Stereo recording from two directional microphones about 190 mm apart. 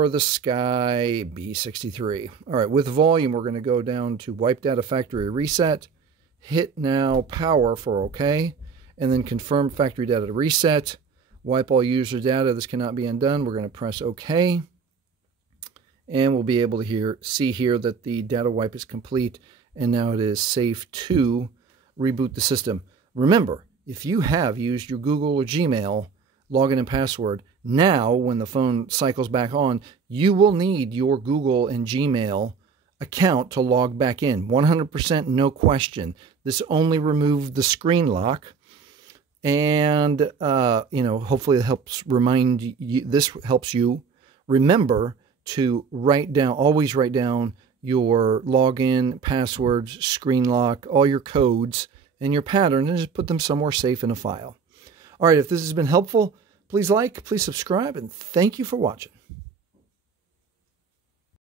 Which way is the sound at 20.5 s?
25° right (ahead or behind).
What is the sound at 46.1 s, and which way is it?
Speech, 20° right (ahead or behind).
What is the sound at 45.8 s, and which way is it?
Speech, 35° right (ahead or behind).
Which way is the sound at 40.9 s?
20° right (ahead or behind).